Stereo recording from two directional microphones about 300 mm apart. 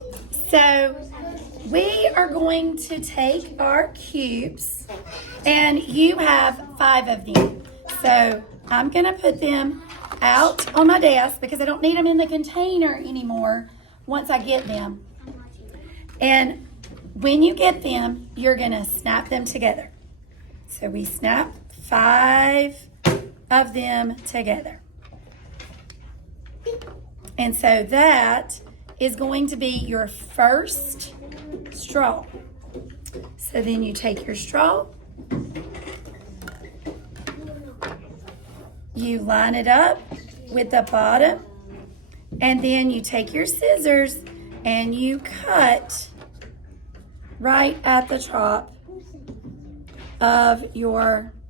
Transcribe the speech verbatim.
So we are going to take our cubes, and you have five of them. So I'm going to put them out on my desk because I don't need them in the container anymore once I get them. And when you get them, you're going to snap them together. So we snap five of them together. And so that is going to be your first straw. So then you take your straw, you line it up with the bottom, and then you take your scissors and you cut right at the top of your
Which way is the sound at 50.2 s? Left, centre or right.
Centre.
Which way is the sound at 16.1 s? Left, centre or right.
Right.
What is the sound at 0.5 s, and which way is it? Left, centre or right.
A woman's voice, right.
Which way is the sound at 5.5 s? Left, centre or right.
Right.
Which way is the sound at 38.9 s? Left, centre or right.
Right.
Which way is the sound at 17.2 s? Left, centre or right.
Right.